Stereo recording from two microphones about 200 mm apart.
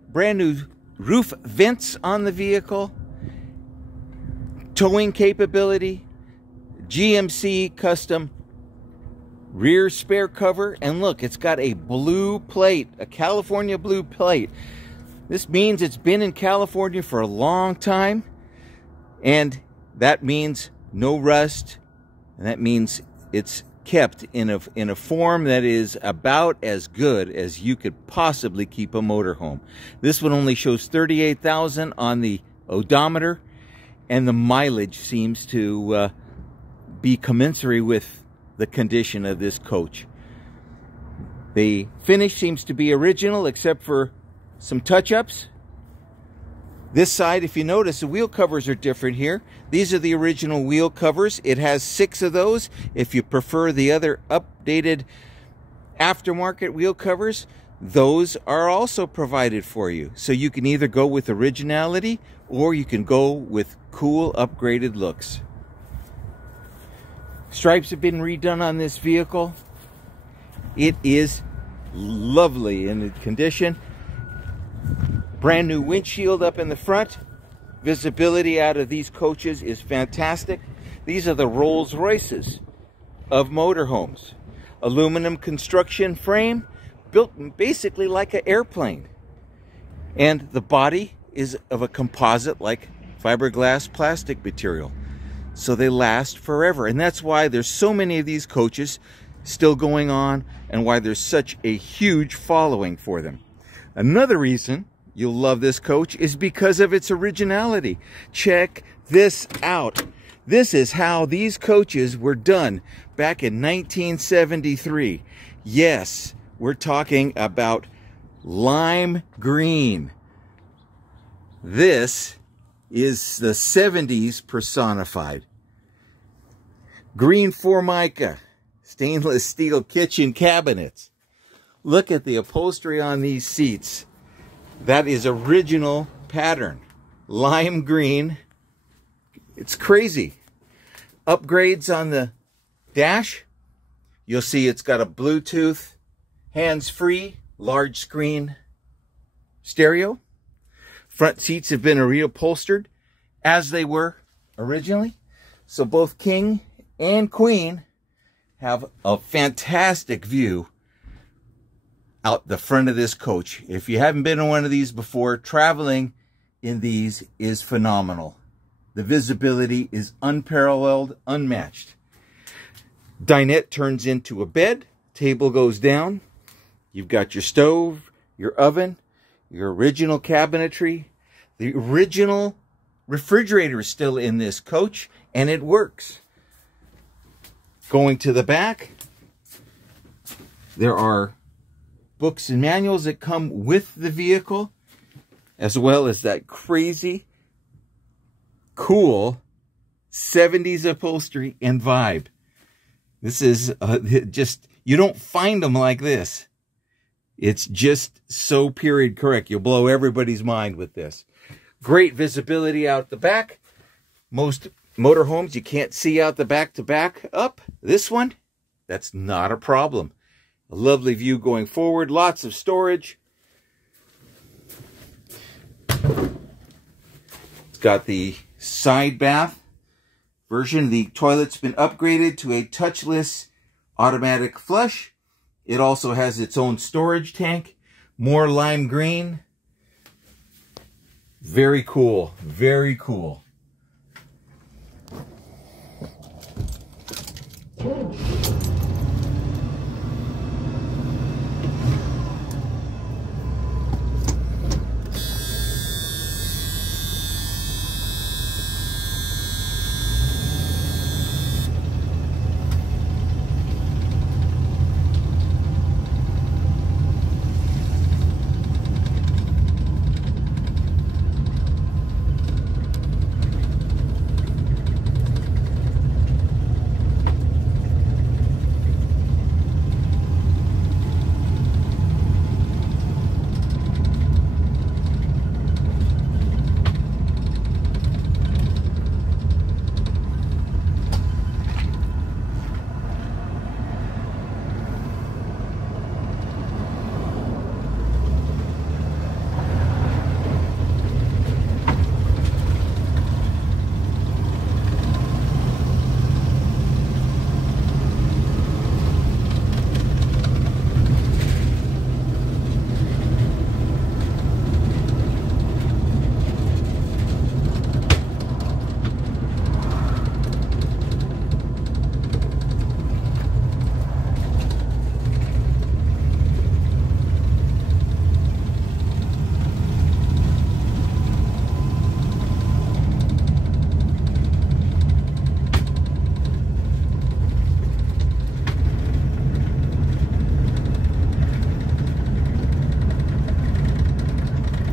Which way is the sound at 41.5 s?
5° left (ahead or behind).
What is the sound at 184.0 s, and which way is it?
Speech, 5° right (ahead or behind).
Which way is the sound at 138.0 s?
Centre (ahead or behind).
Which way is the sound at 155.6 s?
15° left (ahead or behind).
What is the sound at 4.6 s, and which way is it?
Speech, centre (ahead or behind).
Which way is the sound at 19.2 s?
5° left (ahead or behind).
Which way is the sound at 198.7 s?
15° right (ahead or behind).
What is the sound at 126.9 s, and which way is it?
Speech, 15° right (ahead or behind).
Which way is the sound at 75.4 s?
5° left (ahead or behind).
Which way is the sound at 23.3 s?
5° left (ahead or behind).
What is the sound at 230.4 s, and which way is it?
Speech, 5° left (ahead or behind).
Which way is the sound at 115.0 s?
5° right (ahead or behind).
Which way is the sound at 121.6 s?
5° left (ahead or behind).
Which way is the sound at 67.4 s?
10° left (ahead or behind).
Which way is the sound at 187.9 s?
5° right (ahead or behind).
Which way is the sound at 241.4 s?
10° left (ahead or behind).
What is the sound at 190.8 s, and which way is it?
Speech, 10° left (ahead or behind).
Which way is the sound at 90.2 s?
Centre (ahead or behind).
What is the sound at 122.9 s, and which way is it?
Speech, 15° right (ahead or behind).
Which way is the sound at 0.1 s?
Centre (ahead or behind).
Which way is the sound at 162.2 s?
Centre (ahead or behind).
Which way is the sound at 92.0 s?
Centre (ahead or behind).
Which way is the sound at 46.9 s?
Centre (ahead or behind).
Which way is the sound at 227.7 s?
5° left (ahead or behind).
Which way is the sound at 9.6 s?
5° left (ahead or behind).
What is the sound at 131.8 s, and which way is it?
Speech, 25° right (ahead or behind).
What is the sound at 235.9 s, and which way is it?
Speech, 15° left (ahead or behind).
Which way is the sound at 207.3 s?
5° right (ahead or behind).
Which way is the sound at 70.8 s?
5° left (ahead or behind).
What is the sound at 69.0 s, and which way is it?
Speech, 10° left (ahead or behind).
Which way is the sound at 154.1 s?
25° left (ahead or behind).